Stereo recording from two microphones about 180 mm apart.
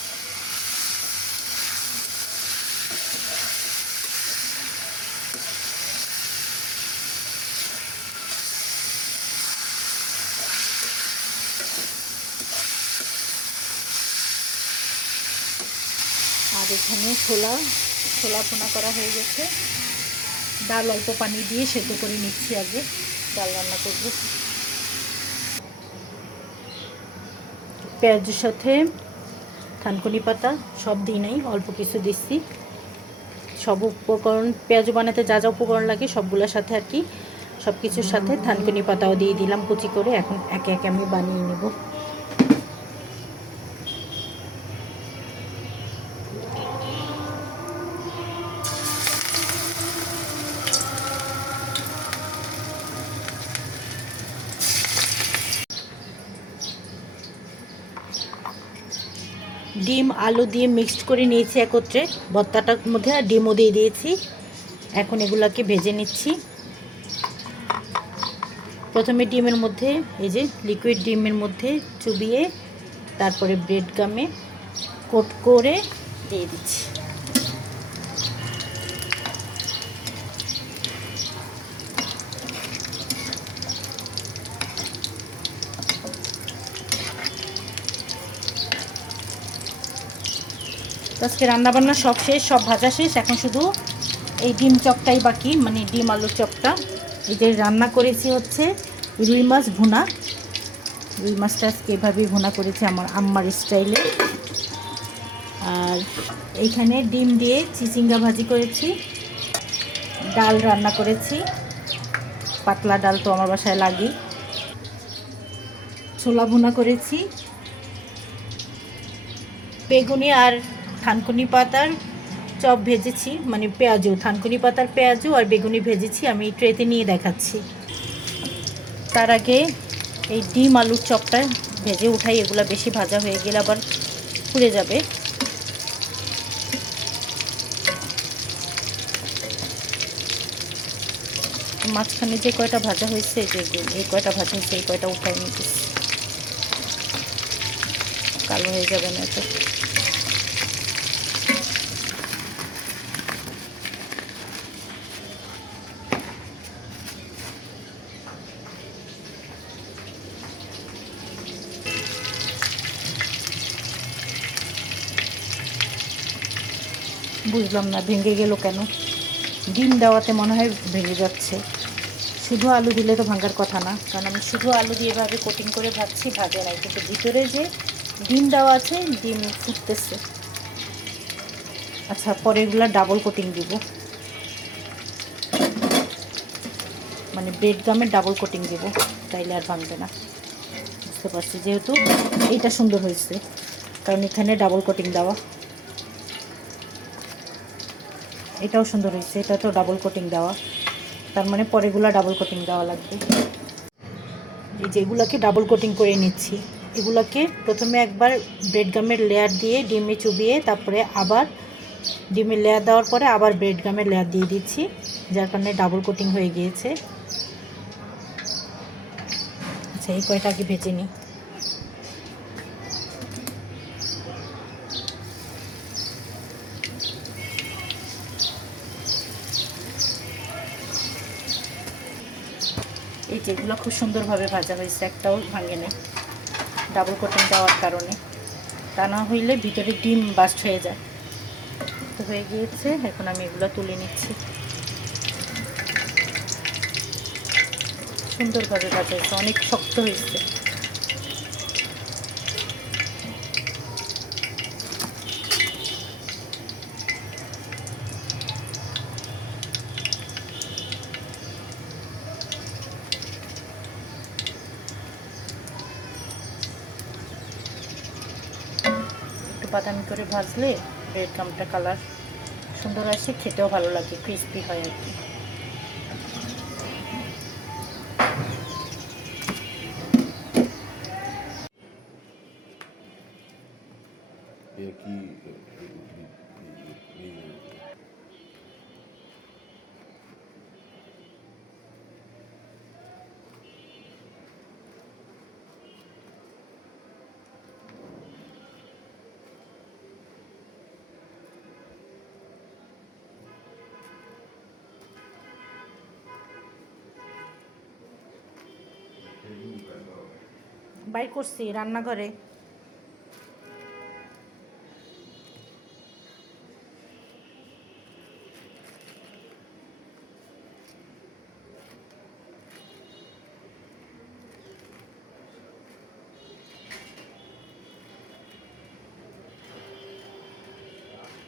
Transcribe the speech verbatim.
আর এখানে ছোলা ছোলা ভুনা করা হয়ে গেছে। ডাল অল্প পানি দিয়ে সেদ্ধ করে নিচ্ছি, আগে ডাল রান্না করব। পেঁয়াজের সাথে থানকুনি পাতা সব দিই নাই, অল্প কিছু দিচ্ছি। সব উপকরণ পেঁয়াজ বানাতে যা যা উপকরণ লাগে সবগুলোর সাথে আর কি সব কিছুর সাথে থানকুনি পাতাও দিয়ে দিলাম কুচি করে। এখন একে একে আমি বানিয়ে নেব। ডিম আলু দিয়ে মিক্সড করে নিয়েছি একত্রে ভর্তাটার মধ্যে, আর ডিমও দিয়ে দিয়েছি। এখন এগুলাকে ভেজে নিচ্ছি। প্রথমে ডিমের মধ্যে এই যে লিকুইড ডিমের মধ্যে চুবিয়ে তারপরে ব্রেড গামে কোট করে দিয়ে দিচ্ছি। আজকে রান্নাবান্না সব শেষ, সব ভাজা শেষ। এখন শুধু এই ডিম চপটাই বাকি, মানে ডিম আলুর চপটা। এই যে রান্না করেছি হচ্ছে রুই মাছ ভুনা। রুই মাছটা আজকে এভাবেই ভুনা করেছি আমার আম্মার স্টাইলে। আর এইখানে ডিম দিয়ে চিচিঙ্গা ভাজি করেছি, ডাল রান্না করেছি, পাতলা ডাল তো আমার বাসায় লাগেই। ছোলা ভুনা করেছি, বেগুনি আর থানকুনি পাতার চপ ভেজেছি, মানে পেঁয়াজু থানকুনি পাতার পেঁয়াজু আর বেগুনি ভেজেছি। আমি ট্রেতে নিয়ে দেখাচ্ছি। তার আগে এই ডিম আলুর চপটা ভেজে উঠাই, এগুলো বেশি ভাজা হয়ে গেলে আবার পুড়ে যাবে। মাঝখানে যে কয়টা ভাজা হয়েছে, যে এই কয়টা ভাজা হয়েছে এই কয়টা উঠাই নিচ্ছি, কালো হয়ে যাবে না তো। বুঝলাম না ভেঙে গেল কেন, ডিম দেওয়াতে মনে হয় ভেঙে যাচ্ছে। শুধু আলু দিলে তো ভাঙার কথা না, কারণ আমি শুধু আলু দিয়ে এভাবে কোটিং করে ভাজছি, ভাজে নাই। কিন্তু ভিতরে যে ডিম দেওয়া আছে, ডিম ফুটতেছে। আচ্ছা, পরে এগুলো ডাবল কোটিং দিব। মানে ব্রেড গামে ডাবল কোটিং দেবো, তাইলে আর ভাঙবে না। বুঝতে পারছি যেহেতু এইটা সুন্দর হয়েছে, কারণ এখানে ডাবল কোটিং দেওয়া। এটাও সুন্দর হয়েছে, এটা তো ডাবল কোটিং দেওয়া, তার মানে পরেগুলো ডাবল কোটিং দেওয়া লাগবে। এই যেগুলোকে ডাবল কোটিং করে নিচ্ছি, এগুলোকে প্রথমে একবার ব্রেড গামের লেয়ার দিয়ে ডিমে চুবিয়ে, তারপরে আবার ডিমের লেয়ার দেওয়ার পরে আবার ব্রেড গামের লেয়ার দিয়ে দিচ্ছি, যার কারণে ডাবল কোটিং হয়ে গিয়েছে। আচ্ছা, এই কয়টা আগে ভেজে নিই। এই যেগুলো খুব সুন্দরভাবে ভাজা হয়েছে, একটাও ভাঙে না ডাবল কোটিং দেওয়ার কারণে, তা না হইলে ভিতরে ডিম বাস্ট হয়ে যায়। তো হয়ে গিয়েছে, এখন আমি এগুলো তুলে নিচ্ছি। সুন্দরভাবে ভাজা হয়েছে, অনেক শক্ত হয়েছে। বাদামি করে ভাজলে ব্রেড গামটা কালার সুন্দর আসে, খেতেও ভালো লাগে, ক্রিস্পি হয় আর কি। বাইর করছি রান্নাঘরে।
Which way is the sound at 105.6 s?
30° right (ahead or behind).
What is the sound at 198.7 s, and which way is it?
Speech, 15° right (ahead or behind).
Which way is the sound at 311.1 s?
Centre (ahead or behind).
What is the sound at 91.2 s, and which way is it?
A woman's voice, 10° left (ahead or behind).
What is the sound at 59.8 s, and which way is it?
A woman's voice, centre (ahead or behind).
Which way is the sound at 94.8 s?
Centre (ahead or behind).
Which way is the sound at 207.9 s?
5° left (ahead or behind).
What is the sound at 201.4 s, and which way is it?
Speech, 15° right (ahead or behind).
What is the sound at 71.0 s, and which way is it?
A woman's voice, centre (ahead or behind).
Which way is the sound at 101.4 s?
20° right (ahead or behind).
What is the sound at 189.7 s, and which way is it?
Speech, 20° right (ahead or behind).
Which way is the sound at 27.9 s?
10° right (ahead or behind).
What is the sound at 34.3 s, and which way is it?
A woman's voice, 5° right (ahead or behind).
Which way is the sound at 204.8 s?
5° left (ahead or behind).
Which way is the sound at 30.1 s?
15° right (ahead or behind).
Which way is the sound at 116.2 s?
15° right (ahead or behind).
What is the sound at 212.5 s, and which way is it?
Speech, 5° left (ahead or behind).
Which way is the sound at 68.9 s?
Centre (ahead or behind).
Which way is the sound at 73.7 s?
5° right (ahead or behind).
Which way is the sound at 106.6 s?
15° right (ahead or behind).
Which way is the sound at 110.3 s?
15° right (ahead or behind).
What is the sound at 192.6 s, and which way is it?
Speech, 15° right (ahead or behind).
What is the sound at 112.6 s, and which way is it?
A woman's voice, 10° right (ahead or behind).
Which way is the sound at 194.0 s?
15° right (ahead or behind).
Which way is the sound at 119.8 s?
5° right (ahead or behind).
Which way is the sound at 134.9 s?
Centre (ahead or behind).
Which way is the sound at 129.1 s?
5° right (ahead or behind).